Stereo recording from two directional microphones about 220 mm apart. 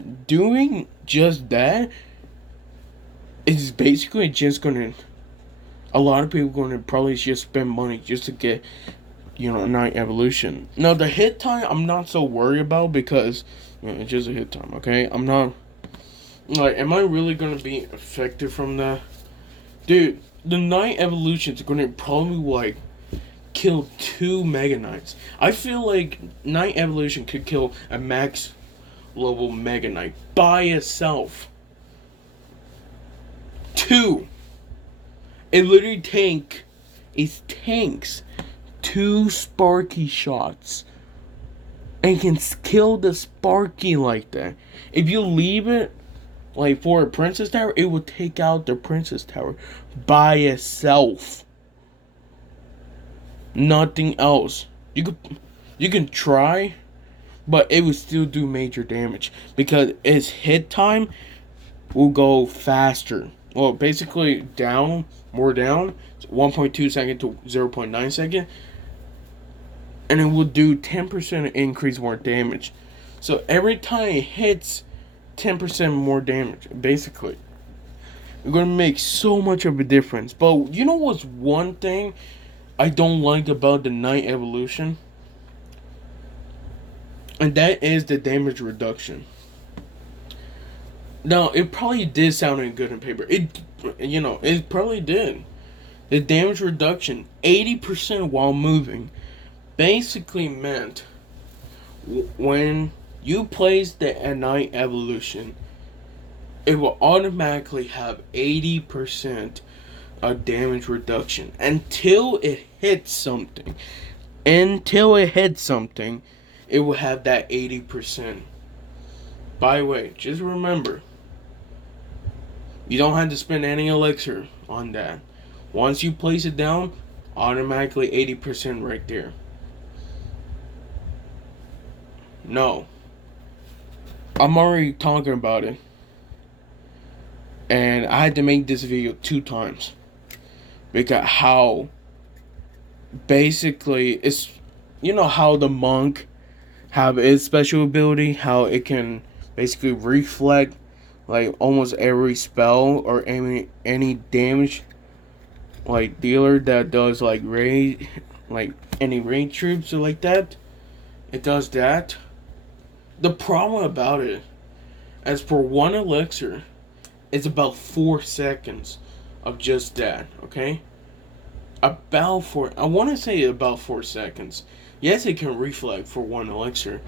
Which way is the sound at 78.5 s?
20° right (ahead or behind).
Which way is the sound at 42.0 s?
10° right (ahead or behind).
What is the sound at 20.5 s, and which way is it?
Speech, 25° right (ahead or behind).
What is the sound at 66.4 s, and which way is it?
Speech, 20° right (ahead or behind).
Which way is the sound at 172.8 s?
25° right (ahead or behind).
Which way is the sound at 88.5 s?
20° right (ahead or behind).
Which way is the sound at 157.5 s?
20° right (ahead or behind).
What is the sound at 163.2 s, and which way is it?
Speech, 25° right (ahead or behind).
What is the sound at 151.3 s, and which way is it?
Speech, 45° right (ahead or behind).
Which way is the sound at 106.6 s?
25° right (ahead or behind).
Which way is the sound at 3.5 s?
20° right (ahead or behind).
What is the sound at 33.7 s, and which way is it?
Speech, 25° right (ahead or behind).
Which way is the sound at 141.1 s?
20° right (ahead or behind).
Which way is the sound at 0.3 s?
20° right (ahead or behind).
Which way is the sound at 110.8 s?
25° right (ahead or behind).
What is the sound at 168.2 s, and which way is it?
Speech, 25° right (ahead or behind).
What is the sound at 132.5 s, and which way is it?
Speech, 25° right (ahead or behind).